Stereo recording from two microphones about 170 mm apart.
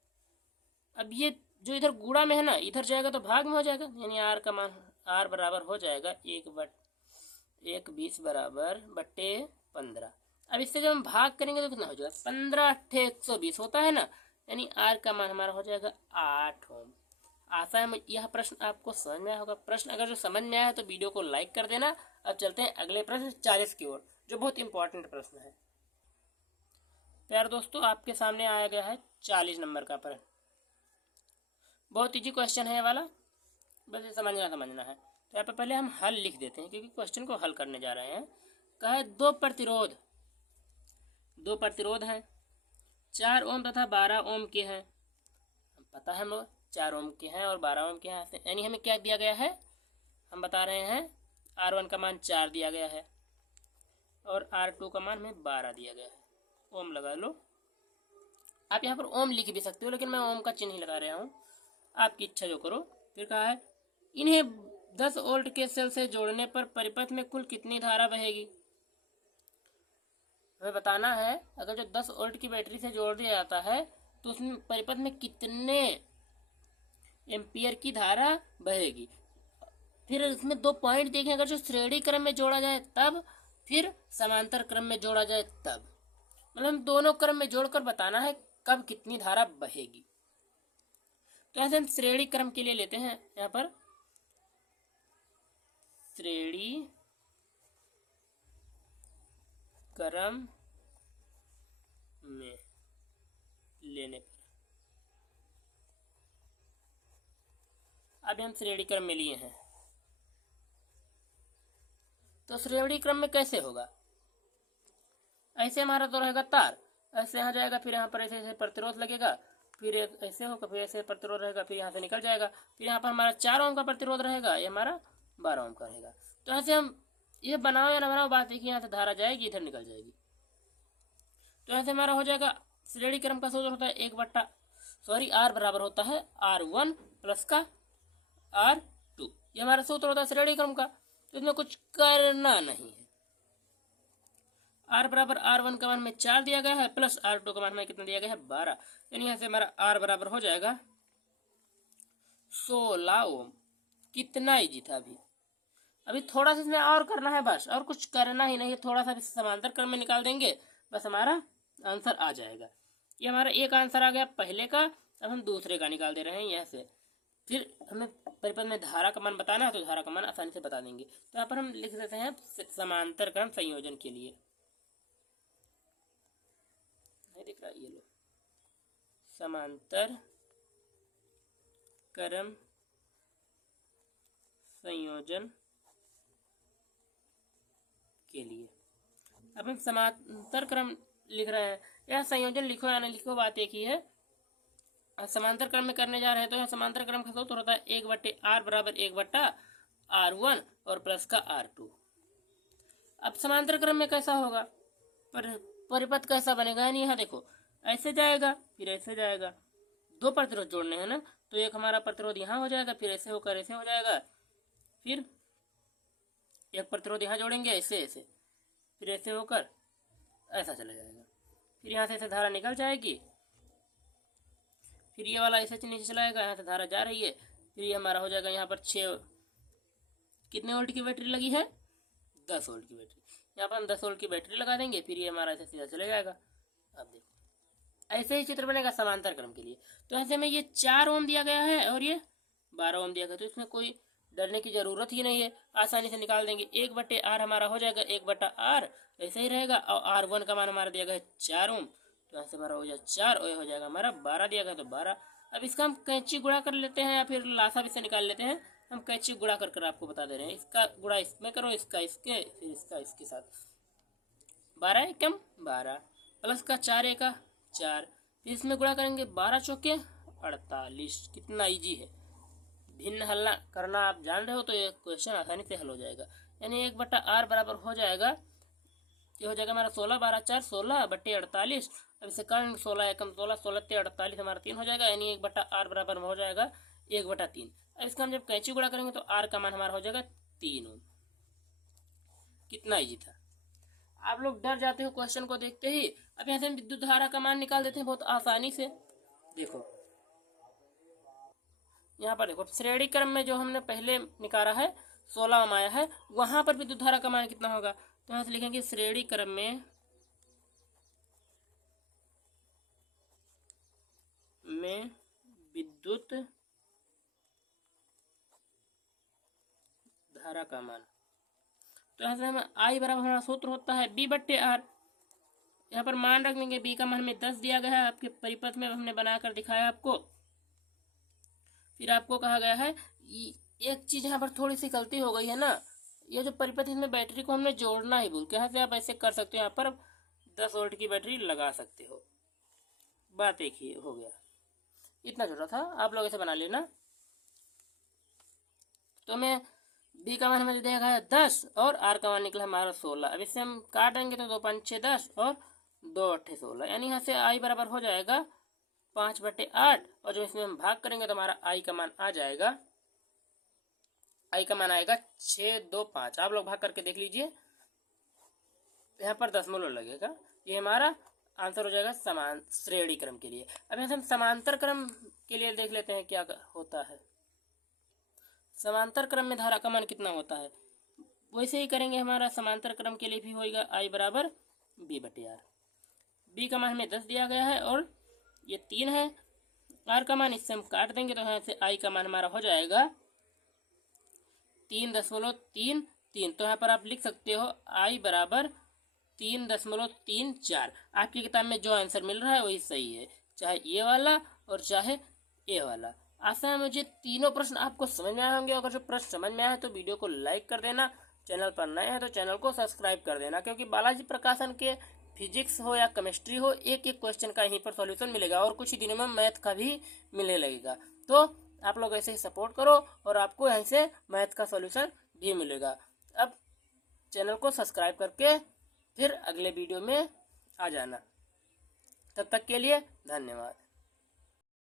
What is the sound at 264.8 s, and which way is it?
Speech, 35° left (ahead or behind).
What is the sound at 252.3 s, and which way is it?
Speech, 35° left (ahead or behind).